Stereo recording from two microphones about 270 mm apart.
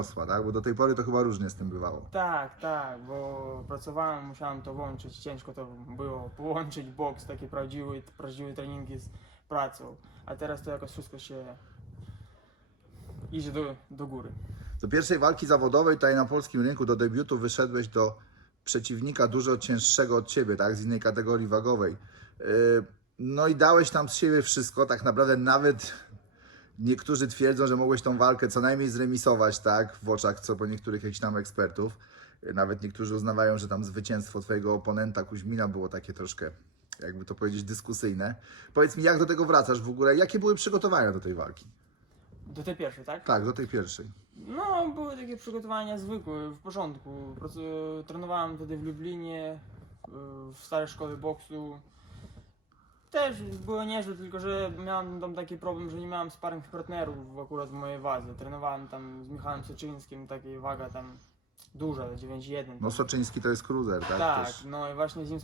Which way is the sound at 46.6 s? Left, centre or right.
Centre.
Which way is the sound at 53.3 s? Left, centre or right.
Centre.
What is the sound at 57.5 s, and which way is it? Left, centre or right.
A man's voice, right.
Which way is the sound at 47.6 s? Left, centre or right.
Right.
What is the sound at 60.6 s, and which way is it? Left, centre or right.
Speech, centre.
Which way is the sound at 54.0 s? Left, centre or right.
Centre.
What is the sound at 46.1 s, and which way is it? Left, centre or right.
A man's voice, centre.